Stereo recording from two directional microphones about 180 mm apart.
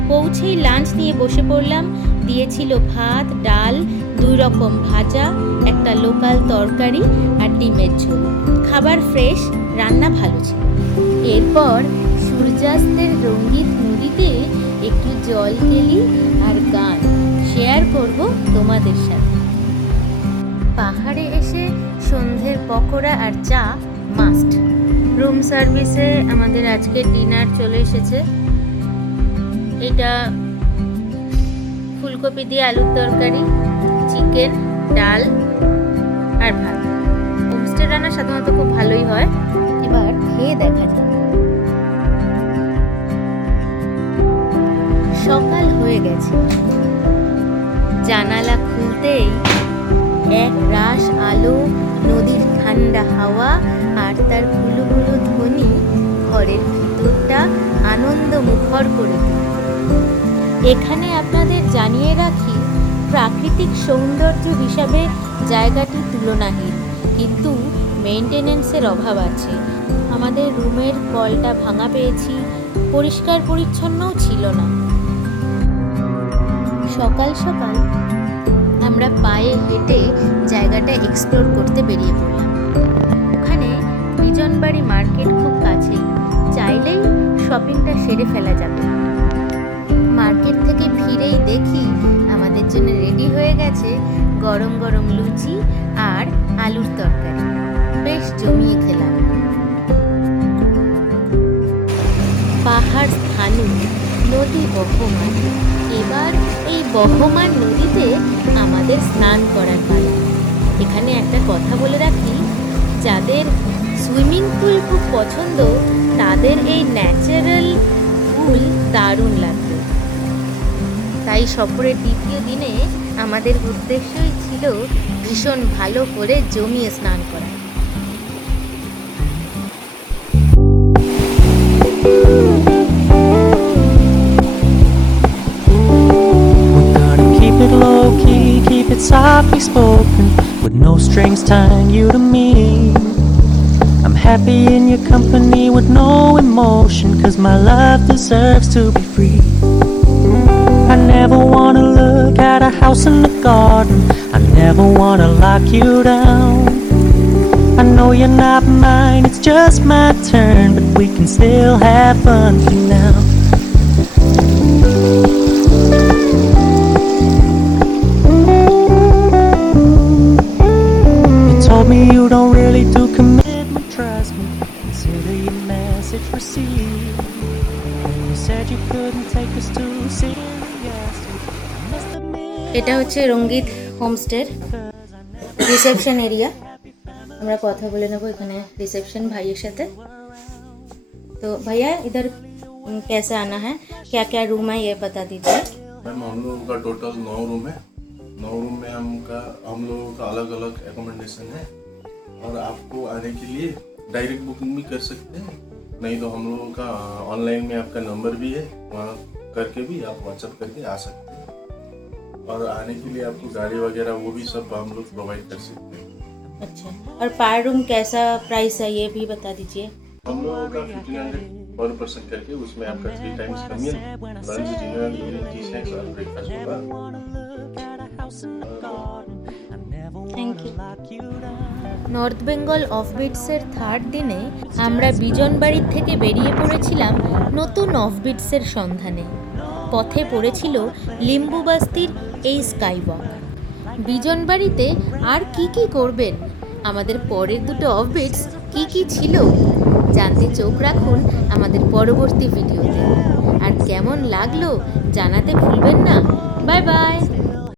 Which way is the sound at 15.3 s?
20° right (ahead or behind).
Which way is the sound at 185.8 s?
15° left (ahead or behind).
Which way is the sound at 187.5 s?
15° left (ahead or behind).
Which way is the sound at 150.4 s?
Centre (ahead or behind).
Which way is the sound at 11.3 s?
25° right (ahead or behind).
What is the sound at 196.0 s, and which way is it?
Mantra, centre (ahead or behind).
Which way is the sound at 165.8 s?
Centre (ahead or behind).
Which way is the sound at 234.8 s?
25° right (ahead or behind).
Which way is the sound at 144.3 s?
Centre (ahead or behind).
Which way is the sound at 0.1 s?
40° right (ahead or behind).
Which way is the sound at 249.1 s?
20° right (ahead or behind).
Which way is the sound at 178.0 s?
Centre (ahead or behind).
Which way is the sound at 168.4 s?
Centre (ahead or behind).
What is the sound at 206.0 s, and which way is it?
Mantra, centre (ahead or behind).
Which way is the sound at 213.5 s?
Centre (ahead or behind).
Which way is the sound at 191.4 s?
Centre (ahead or behind).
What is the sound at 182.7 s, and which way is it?
A woman's voice, centre (ahead or behind).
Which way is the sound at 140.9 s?
Centre (ahead or behind).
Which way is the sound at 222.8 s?
Centre (ahead or behind).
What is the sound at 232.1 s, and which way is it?
A woman's voice, 15° right (ahead or behind).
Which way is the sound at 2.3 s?
40° right (ahead or behind).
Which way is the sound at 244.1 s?
25° right (ahead or behind).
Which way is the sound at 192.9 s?
5° left (ahead or behind).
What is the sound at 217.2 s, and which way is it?
A woman's voice, 5° left (ahead or behind).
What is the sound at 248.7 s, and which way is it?
Speech, centre (ahead or behind).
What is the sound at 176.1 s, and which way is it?
Music, centre (ahead or behind).